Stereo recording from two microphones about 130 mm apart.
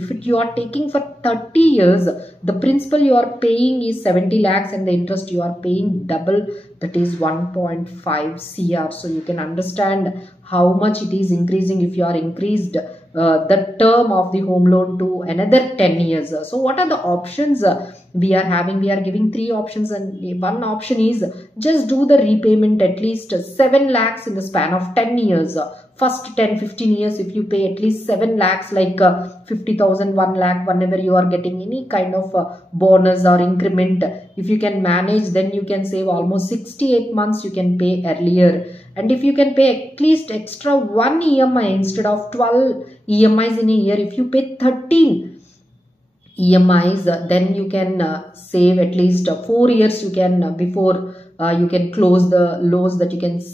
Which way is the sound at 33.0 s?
50° left (ahead or behind).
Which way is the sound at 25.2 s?
50° left (ahead or behind).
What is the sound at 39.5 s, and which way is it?
A woman's voice, 50° left (ahead or behind).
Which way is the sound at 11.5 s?
15° left (ahead or behind).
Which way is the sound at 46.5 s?
50° left (ahead or behind).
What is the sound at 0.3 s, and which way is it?
Speech, 50° left (ahead or behind).